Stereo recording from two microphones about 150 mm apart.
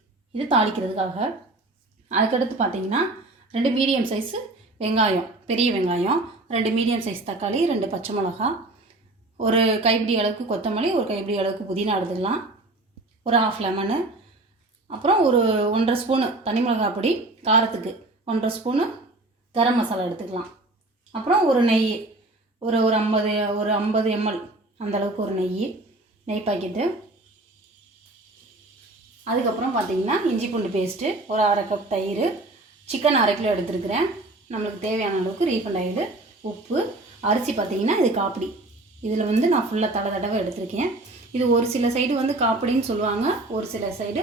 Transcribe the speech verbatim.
இது தாளிக்கிறதுக்காக. அதுக்கடுத்து பார்த்திங்கன்னா ரெண்டு மீடியம் சைஸு வெங்காயம், பெரிய வெங்காயம், ரெண்டு மீடியம் சைஸ் தக்காளி, ரெண்டு பச்சை மிளகா, ஒரு கைப்பிடி அளவுக்கு கொத்தமல்லி, ஒரு கைப்பிடி அளவுக்கு புதினா எடுத்துக்கலாம், ஒரு ஹாஃப் லெமனு, அப்புறம் ஒரு ஒன்றரை ஸ்பூனு தனி மிளகாய் பொடி காரத்துக்கு, ஒன்றரை ஸ்பூனு கரம் மசாலா எடுத்துக்கலாம். அப்புறம் ஒரு நெய், ஒரு ஒரு ஐம்பது ஒரு ஐம்பது எம்எல் அந்தளவுக்கு ஒரு நெய் நெய் பாக்கெட்டு. அதுக்கப்புறம் பார்த்திங்கன்னா இஞ்சி பூண்டு பேஸ்ட்டு, ஒரு அரை கப் தயிர், சிக்கன் அரை கிலோ எடுத்துருக்கிறேன், நம்மளுக்கு தேவையான அளவுக்கு ரீஃபண்ட் ஆயில், உப்பு, அரிசி பார்த்திங்கன்னா இது காப்பிடி. இதில் வந்து நான் ஃபுல்லாக தடவை தடவை எடுத்திருக்கேன். இது ஒரு சில சைடு வந்து காப்பிடின்னு சொல்லுவாங்க, ஒரு சில சைடு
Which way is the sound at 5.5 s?
40° right (ahead or behind).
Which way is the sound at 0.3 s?
40° right (ahead or behind).